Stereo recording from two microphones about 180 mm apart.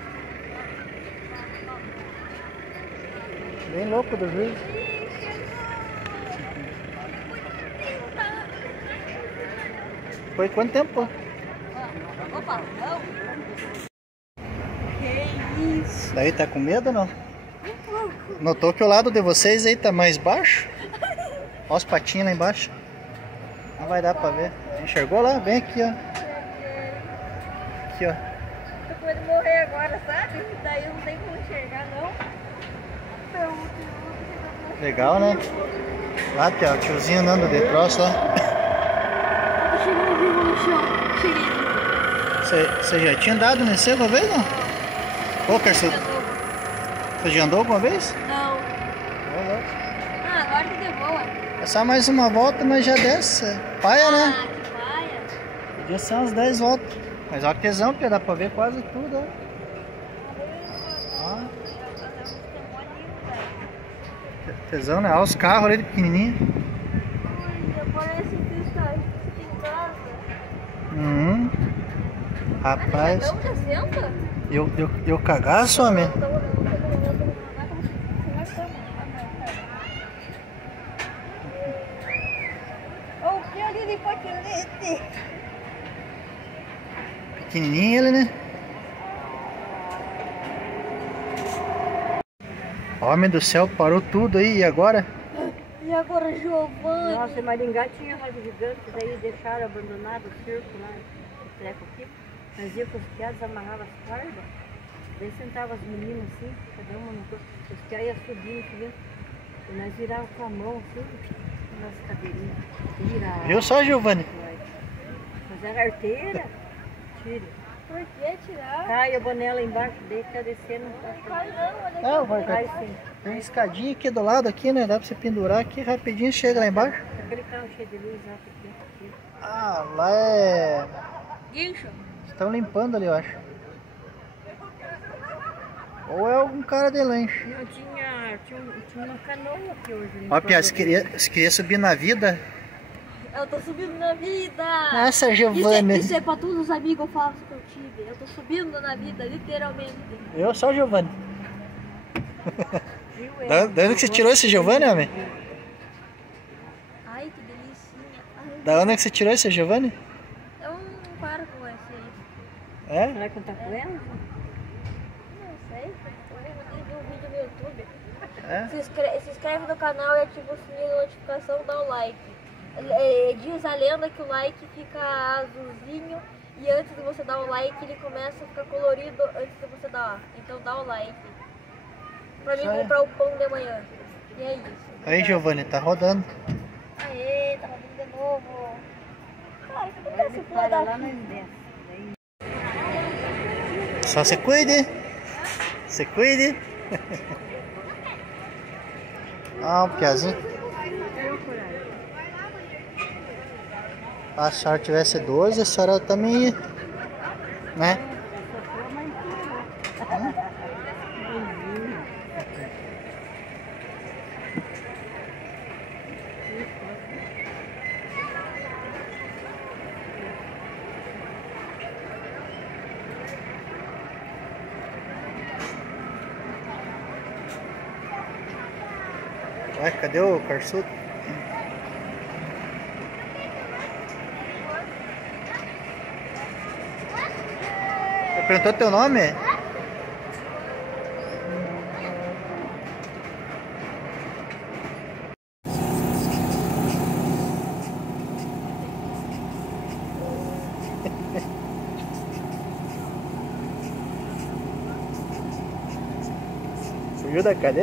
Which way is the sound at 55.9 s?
50° left (ahead or behind).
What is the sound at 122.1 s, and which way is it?
Speech, 15° left (ahead or behind).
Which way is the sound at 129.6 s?
10° right (ahead or behind).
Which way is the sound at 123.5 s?
45° left (ahead or behind).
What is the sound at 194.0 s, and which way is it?
Speech, 15° left (ahead or behind).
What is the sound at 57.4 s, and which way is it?
Speech, 5° left (ahead or behind).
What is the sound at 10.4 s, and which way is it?
A man's voice, 5° left (ahead or behind).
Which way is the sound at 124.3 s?
15° left (ahead or behind).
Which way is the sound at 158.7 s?
35° left (ahead or behind).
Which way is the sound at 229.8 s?
15° left (ahead or behind).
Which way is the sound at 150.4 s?
35° left (ahead or behind).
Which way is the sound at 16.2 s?
30° left (ahead or behind).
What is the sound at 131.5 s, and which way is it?
Speech, 60° left (ahead or behind).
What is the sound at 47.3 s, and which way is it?
A woman's voice, 30° left (ahead or behind).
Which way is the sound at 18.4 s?
25° left (ahead or behind).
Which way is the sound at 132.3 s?
10° right (ahead or behind).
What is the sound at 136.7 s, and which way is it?
Speech, 5° right (ahead or behind).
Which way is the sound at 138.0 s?
65° left (ahead or behind).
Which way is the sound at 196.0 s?
15° left (ahead or behind).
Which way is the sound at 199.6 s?
Centre (ahead or behind).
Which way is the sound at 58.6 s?
35° right (ahead or behind).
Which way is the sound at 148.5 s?
25° left (ahead or behind).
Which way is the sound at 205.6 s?
20° left (ahead or behind).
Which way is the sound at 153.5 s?
35° left (ahead or behind).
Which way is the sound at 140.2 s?
15° left (ahead or behind).